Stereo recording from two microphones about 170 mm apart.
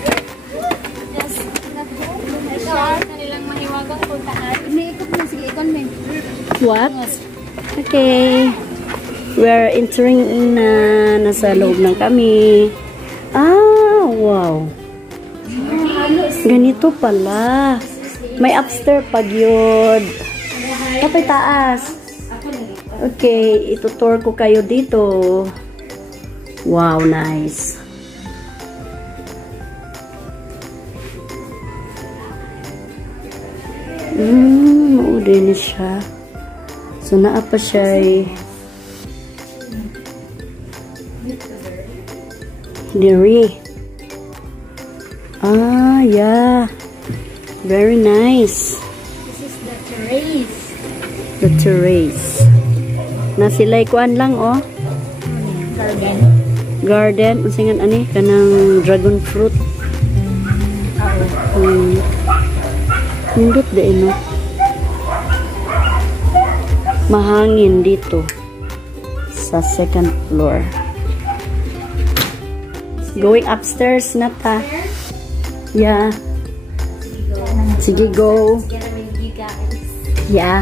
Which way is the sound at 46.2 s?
15° left (ahead or behind).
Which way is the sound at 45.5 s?
20° left (ahead or behind).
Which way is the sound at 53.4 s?
5° left (ahead or behind).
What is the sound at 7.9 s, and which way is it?
Speech, 10° left (ahead or behind).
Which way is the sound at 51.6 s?
5° left (ahead or behind).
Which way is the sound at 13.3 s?
10° left (ahead or behind).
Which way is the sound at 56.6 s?
Centre (ahead or behind).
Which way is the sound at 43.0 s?
10° left (ahead or behind).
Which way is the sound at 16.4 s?
5° right (ahead or behind).